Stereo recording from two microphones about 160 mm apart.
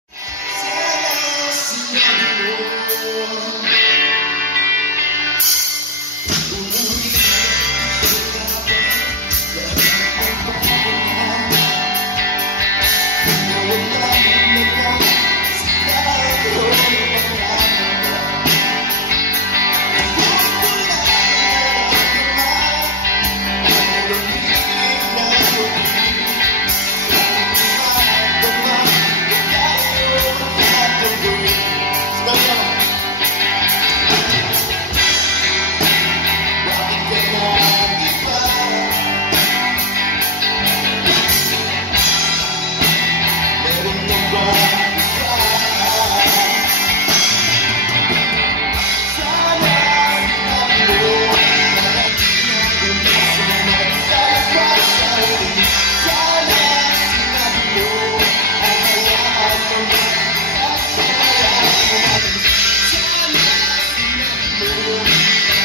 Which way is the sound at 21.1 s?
15° right (ahead or behind).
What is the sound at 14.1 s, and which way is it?
Music, 20° right (ahead or behind).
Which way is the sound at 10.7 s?
15° right (ahead or behind).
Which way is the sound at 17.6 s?
20° right (ahead or behind).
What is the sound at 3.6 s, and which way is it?
Music, 15° right (ahead or behind).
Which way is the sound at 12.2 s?
20° right (ahead or behind).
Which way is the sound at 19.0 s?
20° right (ahead or behind).